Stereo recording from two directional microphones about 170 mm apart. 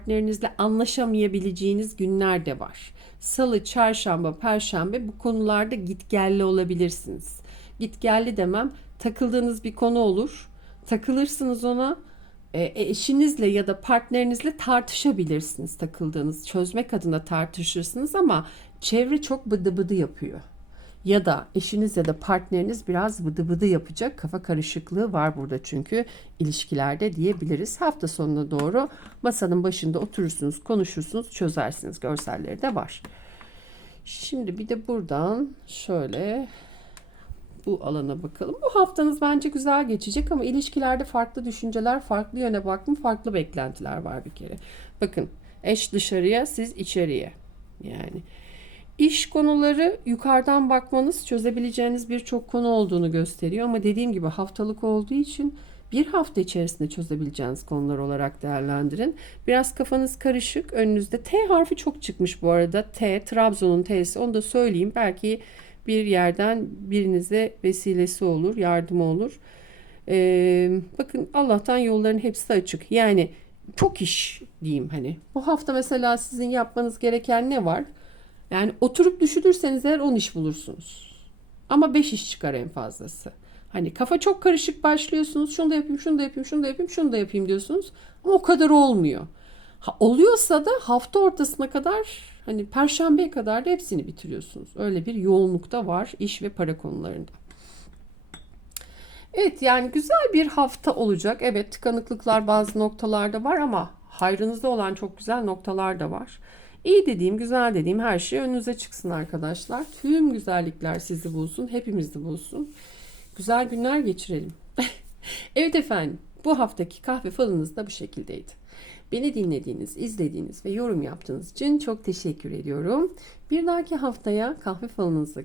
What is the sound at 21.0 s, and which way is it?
Speech, 30° right (ahead or behind).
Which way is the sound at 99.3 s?
20° right (ahead or behind).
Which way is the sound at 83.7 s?
35° right (ahead or behind).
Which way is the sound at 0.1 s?
35° right (ahead or behind).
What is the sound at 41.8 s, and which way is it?
Speech, 25° right (ahead or behind).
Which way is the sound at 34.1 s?
20° right (ahead or behind).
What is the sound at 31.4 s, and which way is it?
Speech, 10° right (ahead or behind).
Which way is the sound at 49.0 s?
55° right (ahead or behind).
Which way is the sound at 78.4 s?
35° right (ahead or behind).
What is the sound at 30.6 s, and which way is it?
Speech, 10° right (ahead or behind).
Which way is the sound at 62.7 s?
50° right (ahead or behind).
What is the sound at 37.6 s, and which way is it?
A woman's voice, 40° right (ahead or behind).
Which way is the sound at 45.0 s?
50° right (ahead or behind).